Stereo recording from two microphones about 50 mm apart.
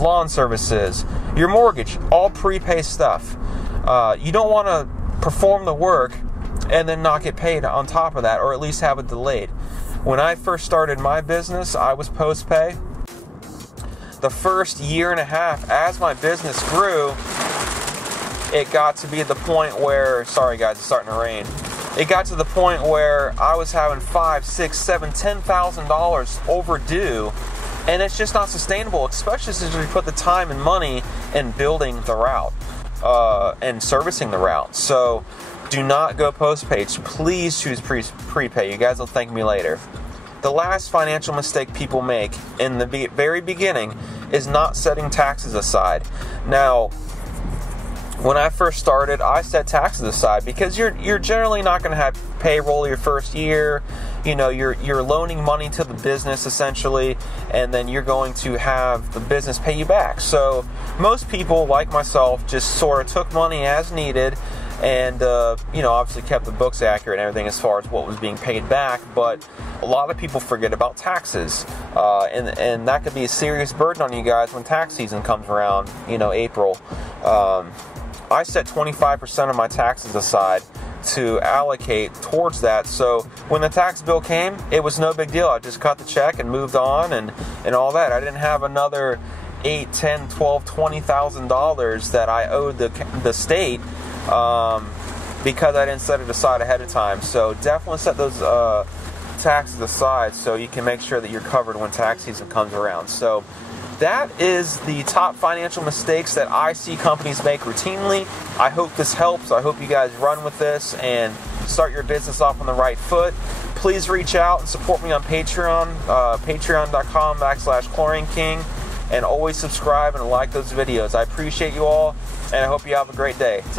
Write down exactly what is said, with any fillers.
lawn services, your mortgage, all prepay stuff. Uh, you don't want to perform the work and then not get paid on top of that, or at least have it delayed. When I first started my business, I was post-pay. The first year and a half, as my business grew, it got to be at the point where, sorry guys, it's starting to rain. It got to the point where I was having five, six, seven, ten thousand dollars overdue, and it's just not sustainable, especially since we put the time and money in building the route uh, and servicing the route. So do not go post-pay. Please choose pre- prepay. You guys will thank me later. The last financial mistake people make in the be- very beginning is not setting taxes aside. Now, when I first started, I set taxes aside because you're you're generally not going to have payroll your first year. You know, you're you're loaning money to the business essentially, and then you're going to have the business pay you back. So most people, like myself, just sort of took money as needed, and uh, you know, obviously kept the books accurate and everything as far as what was being paid back. But a lot of people forget about taxes, uh, and and that could be a serious burden on you guys when tax season comes around. You know, April. Um, I set twenty-five percent of my taxes aside to allocate towards that. So when the tax bill came, it was no big deal. I just cut the check and moved on and, and all that. I didn't have another eight, ten, twelve, twenty thousand dollars that I owed the the state um, because I didn't set it aside ahead of time. So definitely set those uh, taxes aside so you can make sure that you're covered when tax season comes around. So that is the top financial mistakes that I see companies make routinely. I hope this helps. I hope you guys run with this and start your business off on the right foot. Please reach out and support me on Patreon, uh, patreon.com backslash Chlorine King, and always subscribe and like those videos. I appreciate you all, and I hope you have a great day.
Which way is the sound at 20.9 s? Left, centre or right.
Centre.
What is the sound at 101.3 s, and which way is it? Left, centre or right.
Speech, centre.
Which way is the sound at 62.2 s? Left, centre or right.
Centre.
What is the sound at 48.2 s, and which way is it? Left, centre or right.
Speech, centre.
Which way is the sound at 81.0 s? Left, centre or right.
Centre.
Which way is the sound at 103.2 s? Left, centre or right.
Left.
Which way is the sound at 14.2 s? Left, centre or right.
Centre.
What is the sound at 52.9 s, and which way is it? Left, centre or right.
Speech, centre.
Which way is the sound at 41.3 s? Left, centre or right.
Centre.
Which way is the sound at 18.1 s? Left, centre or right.
Left.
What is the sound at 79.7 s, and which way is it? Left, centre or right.
Speech, left.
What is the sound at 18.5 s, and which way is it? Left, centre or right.
Speech, centre.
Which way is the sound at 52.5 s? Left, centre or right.
Centre.